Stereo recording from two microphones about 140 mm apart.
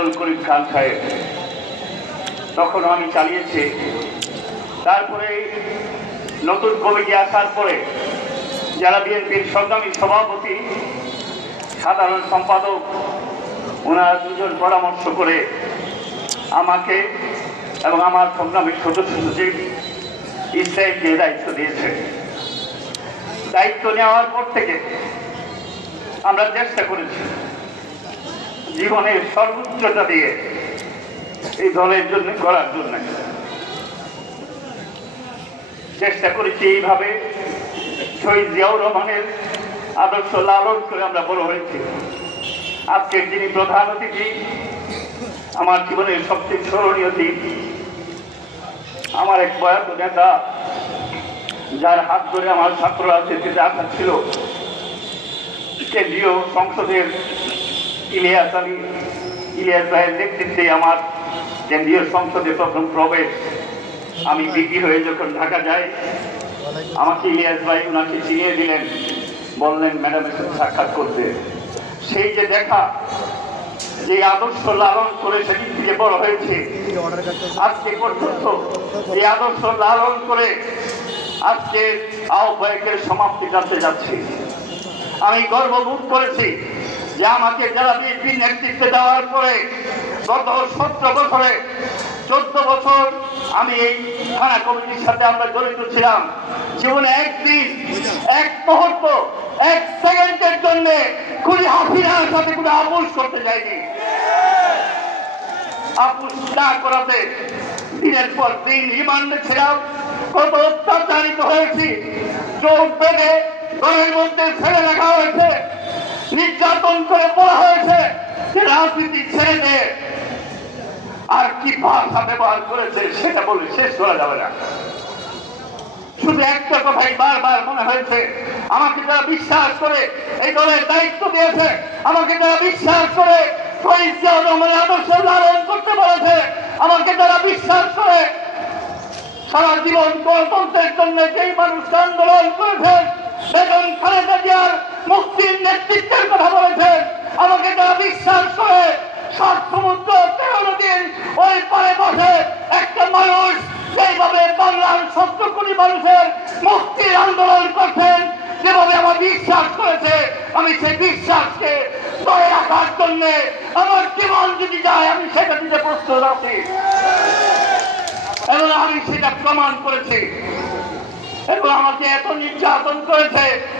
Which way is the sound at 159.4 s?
30° right (ahead or behind).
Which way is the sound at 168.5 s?
35° right (ahead or behind).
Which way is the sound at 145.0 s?
30° right (ahead or behind).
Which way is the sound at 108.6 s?
30° right (ahead or behind).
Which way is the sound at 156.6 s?
30° right (ahead or behind).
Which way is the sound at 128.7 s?
30° right (ahead or behind).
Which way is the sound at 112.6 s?
30° right (ahead or behind).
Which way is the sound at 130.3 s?
30° right (ahead or behind).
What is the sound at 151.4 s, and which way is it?
A man's voice, 30° right (ahead or behind).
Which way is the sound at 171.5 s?
35° right (ahead or behind).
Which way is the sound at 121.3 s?
30° right (ahead or behind).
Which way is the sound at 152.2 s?
35° right (ahead or behind).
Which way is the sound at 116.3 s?
30° right (ahead or behind).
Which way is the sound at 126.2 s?
30° right (ahead or behind).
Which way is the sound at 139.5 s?
30° right (ahead or behind).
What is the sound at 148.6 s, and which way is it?
A man's voice, 30° right (ahead or behind).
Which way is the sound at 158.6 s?
30° right (ahead or behind).